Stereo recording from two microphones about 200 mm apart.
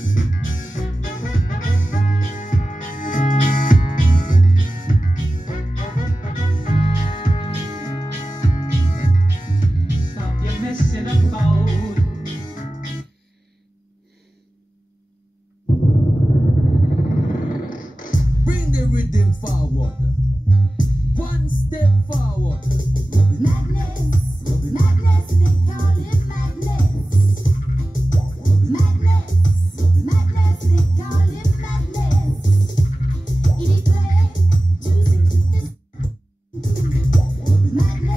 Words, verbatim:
Bring the rhythm forward. One step forward. Madness, madness, they call it madness. Madness, madness, they call it madness. It is play, choosing to madness.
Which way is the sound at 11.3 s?
40° left (ahead or behind).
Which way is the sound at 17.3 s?
45° left (ahead or behind).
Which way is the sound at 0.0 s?
40° left (ahead or behind).